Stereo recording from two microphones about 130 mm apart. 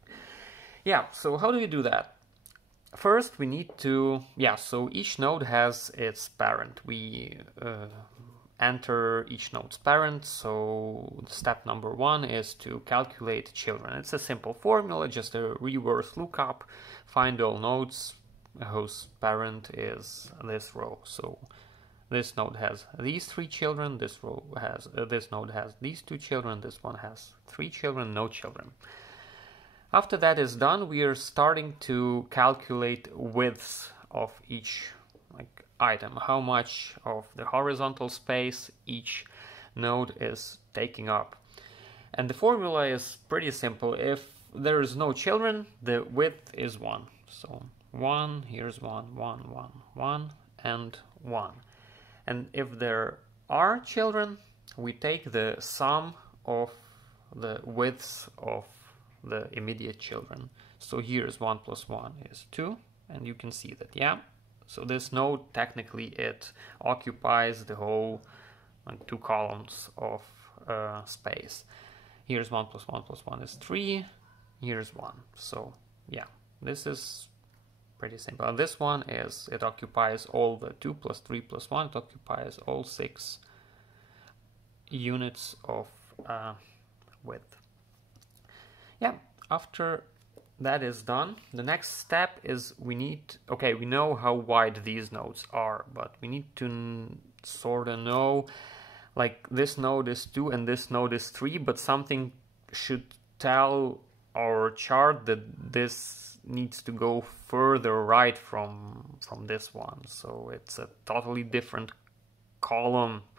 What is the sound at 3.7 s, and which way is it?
Speech, 35° right (ahead or behind).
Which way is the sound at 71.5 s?
45° right (ahead or behind).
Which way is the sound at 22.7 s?
35° right (ahead or behind).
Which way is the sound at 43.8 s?
40° right (ahead or behind).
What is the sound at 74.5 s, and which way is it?
Speech, 30° right (ahead or behind).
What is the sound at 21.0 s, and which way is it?
Speech, 40° right (ahead or behind).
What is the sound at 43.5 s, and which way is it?
Speech, 25° right (ahead or behind).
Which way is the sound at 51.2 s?
20° right (ahead or behind).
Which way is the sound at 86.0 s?
10° right (ahead or behind).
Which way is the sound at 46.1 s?
40° right (ahead or behind).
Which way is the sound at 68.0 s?
15° right (ahead or behind).